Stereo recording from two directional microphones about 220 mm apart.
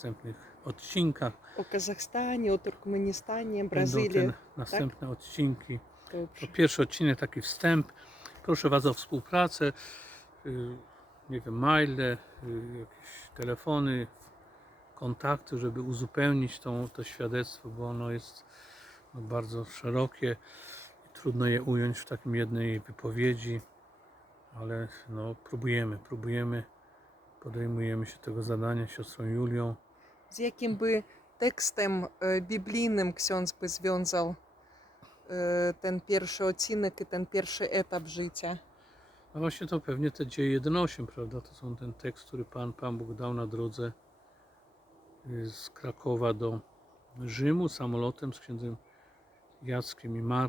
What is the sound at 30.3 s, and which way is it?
Speech, 30° left (ahead or behind).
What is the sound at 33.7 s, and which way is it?
Speech, 15° left (ahead or behind).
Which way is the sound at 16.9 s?
5° right (ahead or behind).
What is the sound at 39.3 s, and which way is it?
Speech, centre (ahead or behind).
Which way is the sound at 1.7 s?
30° left (ahead or behind).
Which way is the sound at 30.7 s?
15° left (ahead or behind).